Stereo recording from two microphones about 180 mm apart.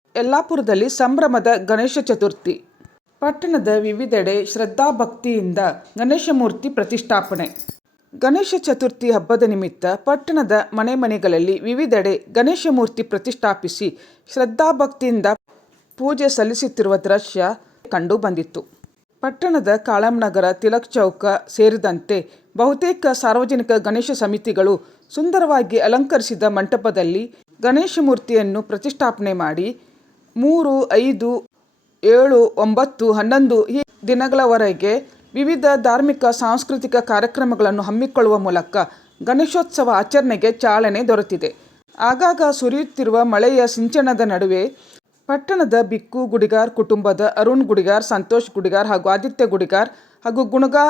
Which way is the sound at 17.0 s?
5° left (ahead or behind).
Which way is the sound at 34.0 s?
5° left (ahead or behind).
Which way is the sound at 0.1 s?
5° left (ahead or behind).